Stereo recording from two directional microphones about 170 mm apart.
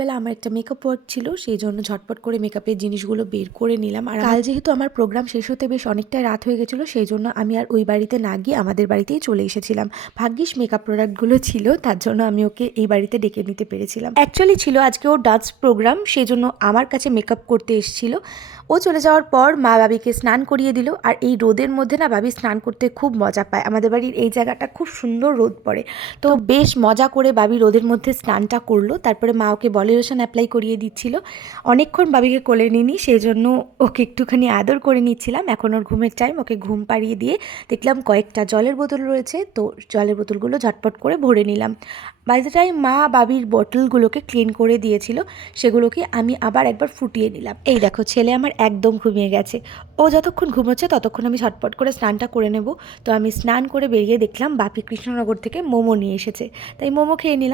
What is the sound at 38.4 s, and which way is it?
A woman's voice, 30° right (ahead or behind).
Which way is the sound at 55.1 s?
10° left (ahead or behind).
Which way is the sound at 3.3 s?
35° right (ahead or behind).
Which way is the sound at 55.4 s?
5° right (ahead or behind).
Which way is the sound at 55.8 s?
30° right (ahead or behind).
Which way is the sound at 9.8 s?
35° right (ahead or behind).